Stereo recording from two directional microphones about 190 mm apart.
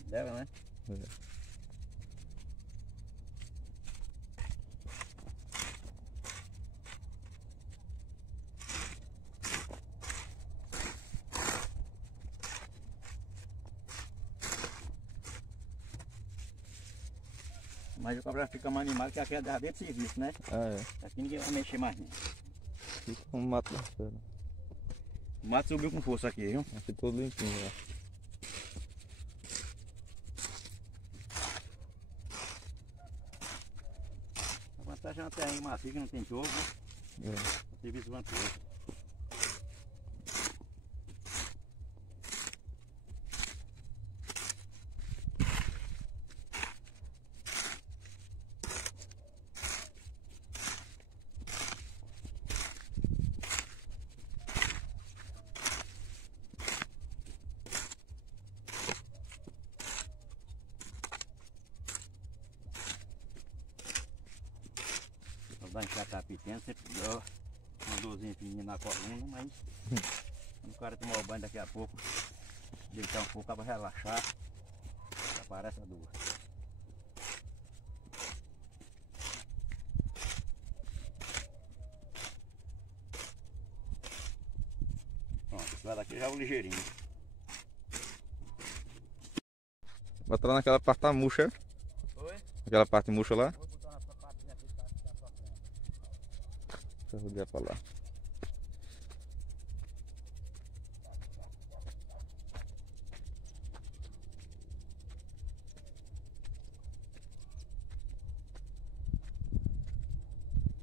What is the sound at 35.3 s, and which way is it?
Speech, 20° left (ahead or behind).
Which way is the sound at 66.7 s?
15° left (ahead or behind).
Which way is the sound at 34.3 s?
20° left (ahead or behind).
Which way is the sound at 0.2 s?
5° left (ahead or behind).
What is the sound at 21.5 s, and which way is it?
Speech, 30° left (ahead or behind).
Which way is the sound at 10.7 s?
15° left (ahead or behind).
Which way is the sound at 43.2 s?
15° left (ahead or behind).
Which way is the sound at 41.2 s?
15° left (ahead or behind).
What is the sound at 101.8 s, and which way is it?
Scratch, 20° right (ahead or behind).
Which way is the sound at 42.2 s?
10° left (ahead or behind).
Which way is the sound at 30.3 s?
25° right (ahead or behind).